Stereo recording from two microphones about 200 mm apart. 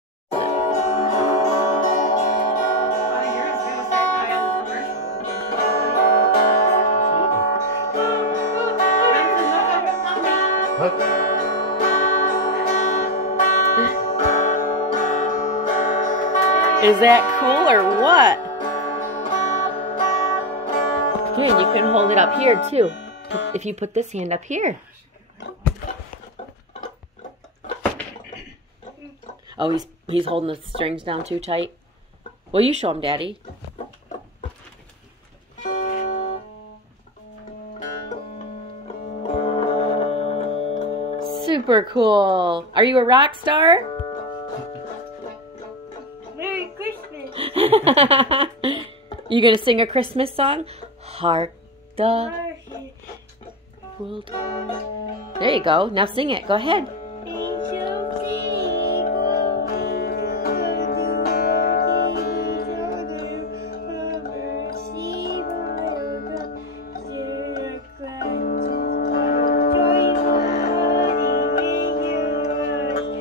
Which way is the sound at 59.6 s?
50° left (ahead or behind).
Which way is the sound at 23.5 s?
35° right (ahead or behind).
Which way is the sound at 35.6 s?
40° left (ahead or behind).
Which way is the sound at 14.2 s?
35° left (ahead or behind).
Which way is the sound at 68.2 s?
50° left (ahead or behind).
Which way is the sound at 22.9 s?
65° left (ahead or behind).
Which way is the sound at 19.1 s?
40° left (ahead or behind).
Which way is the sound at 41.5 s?
25° right (ahead or behind).